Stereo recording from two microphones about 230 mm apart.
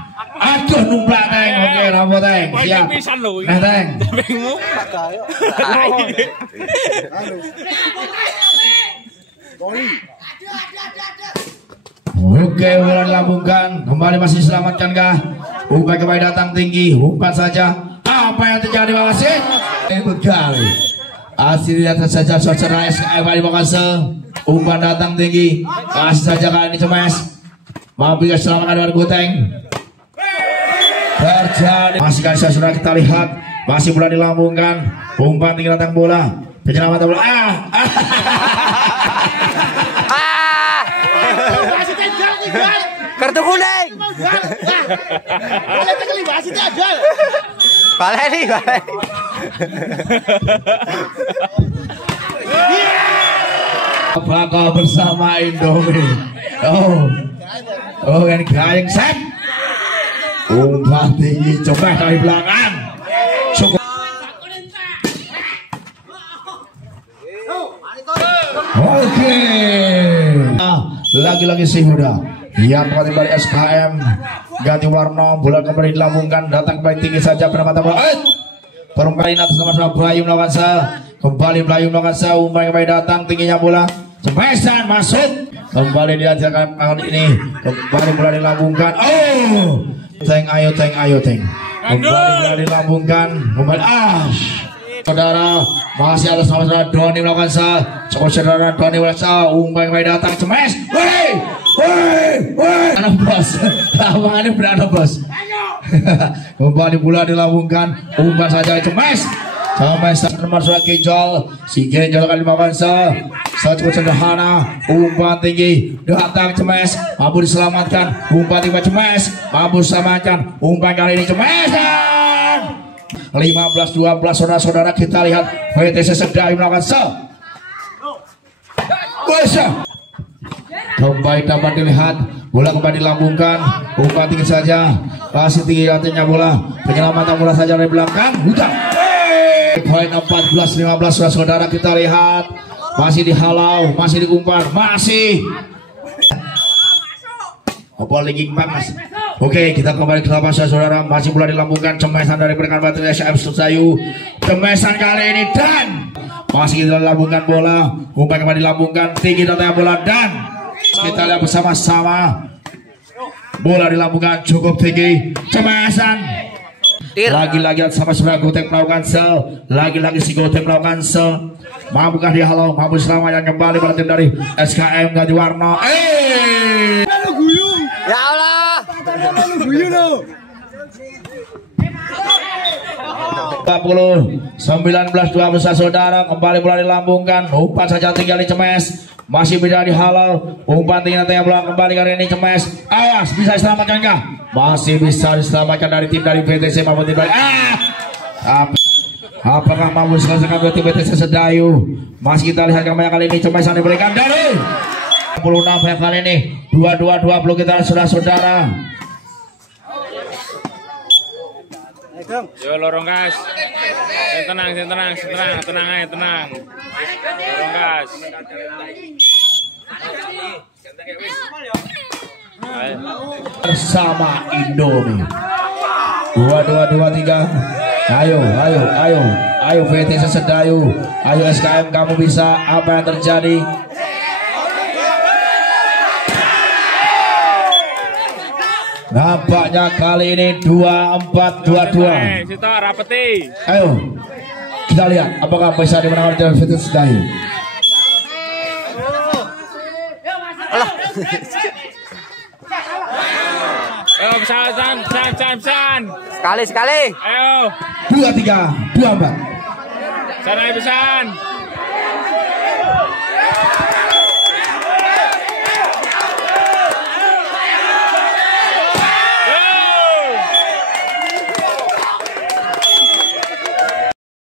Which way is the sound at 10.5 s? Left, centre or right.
Centre.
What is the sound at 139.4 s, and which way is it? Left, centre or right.
Speech, right.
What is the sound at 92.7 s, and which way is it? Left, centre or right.
A man's voice, right.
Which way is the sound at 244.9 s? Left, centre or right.
Right.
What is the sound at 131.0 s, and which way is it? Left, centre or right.
A man's voice, right.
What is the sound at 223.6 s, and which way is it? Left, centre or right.
A man's voice, right.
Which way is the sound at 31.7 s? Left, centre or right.
Right.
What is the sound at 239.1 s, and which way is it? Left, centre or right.
Music, right.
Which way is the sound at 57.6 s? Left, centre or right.
Right.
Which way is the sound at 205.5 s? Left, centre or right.
Right.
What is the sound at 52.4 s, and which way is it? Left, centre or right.
Crowd, right.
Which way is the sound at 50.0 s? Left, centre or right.
Right.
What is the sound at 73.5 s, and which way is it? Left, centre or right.
A man's voice, right.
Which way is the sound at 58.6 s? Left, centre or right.
Right.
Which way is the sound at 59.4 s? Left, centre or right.
Centre.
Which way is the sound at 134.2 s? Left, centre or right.
Right.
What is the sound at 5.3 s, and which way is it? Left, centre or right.
A man's voice, right.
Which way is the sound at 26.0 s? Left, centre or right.
Right.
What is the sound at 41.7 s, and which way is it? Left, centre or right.
Chatter, right.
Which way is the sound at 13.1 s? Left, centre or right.
Right.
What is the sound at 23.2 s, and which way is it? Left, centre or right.
A man's voice, right.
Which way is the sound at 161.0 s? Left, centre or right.
Right.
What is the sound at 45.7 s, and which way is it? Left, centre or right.
Chatter, right.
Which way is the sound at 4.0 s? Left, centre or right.
Right.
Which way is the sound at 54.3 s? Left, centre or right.
Right.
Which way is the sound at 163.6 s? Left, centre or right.
Right.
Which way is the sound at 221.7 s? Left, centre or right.
Left.